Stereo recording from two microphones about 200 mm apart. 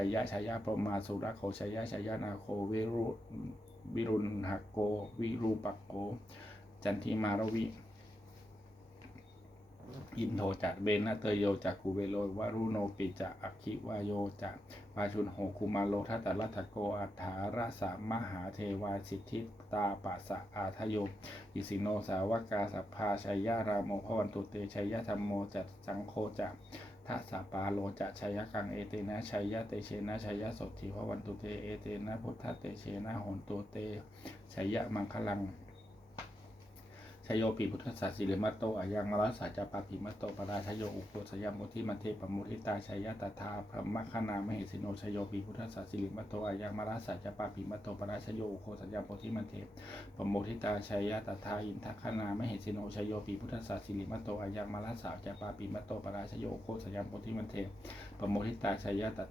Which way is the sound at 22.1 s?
10° left (ahead or behind).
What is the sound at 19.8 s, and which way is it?
Speech, 15° left (ahead or behind).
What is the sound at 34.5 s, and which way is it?
Speech, 15° left (ahead or behind).